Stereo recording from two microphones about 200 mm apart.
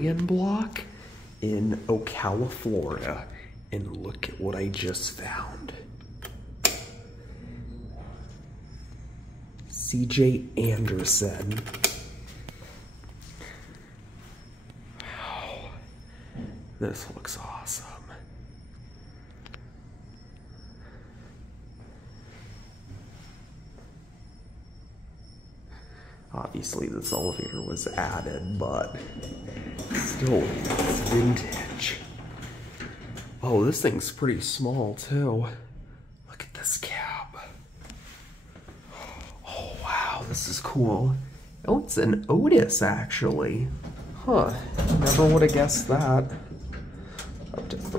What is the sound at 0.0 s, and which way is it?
Speech, centre (ahead or behind).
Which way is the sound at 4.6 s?
25° left (ahead or behind).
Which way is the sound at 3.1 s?
Centre (ahead or behind).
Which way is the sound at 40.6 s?
5° left (ahead or behind).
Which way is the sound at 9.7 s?
25° left (ahead or behind).